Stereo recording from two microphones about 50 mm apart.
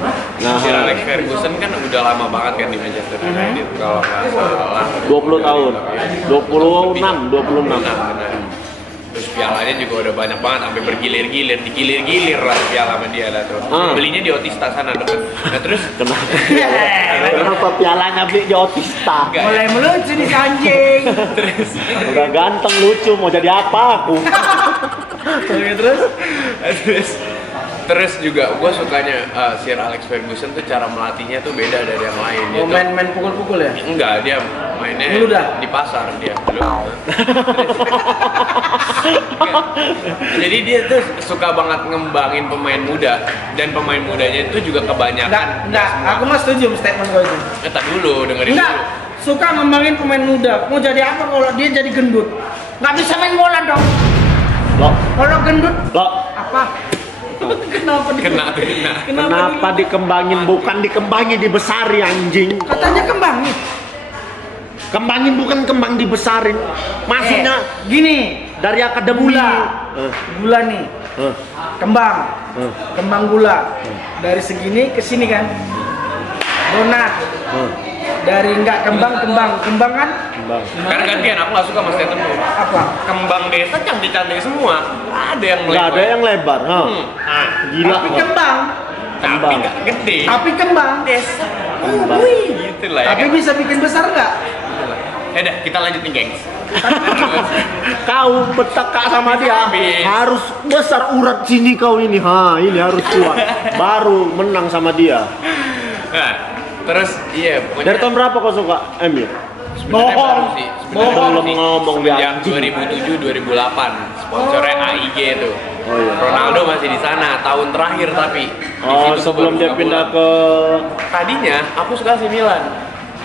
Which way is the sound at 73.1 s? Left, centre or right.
Centre.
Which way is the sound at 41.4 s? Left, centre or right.
Centre.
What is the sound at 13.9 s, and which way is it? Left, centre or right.
A man's voice, centre.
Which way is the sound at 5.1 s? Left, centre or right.
Right.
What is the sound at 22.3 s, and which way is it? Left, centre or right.
Speech, right.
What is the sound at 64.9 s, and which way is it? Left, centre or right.
A man's voice, right.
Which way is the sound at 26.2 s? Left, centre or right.
Centre.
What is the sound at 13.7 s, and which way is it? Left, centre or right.
A man's voice, right.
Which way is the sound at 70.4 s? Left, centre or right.
Centre.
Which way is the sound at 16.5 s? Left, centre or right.
Centre.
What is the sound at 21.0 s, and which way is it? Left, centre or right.
Speech, centre.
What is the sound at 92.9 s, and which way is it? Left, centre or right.
A man's voice, centre.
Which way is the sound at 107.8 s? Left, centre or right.
Centre.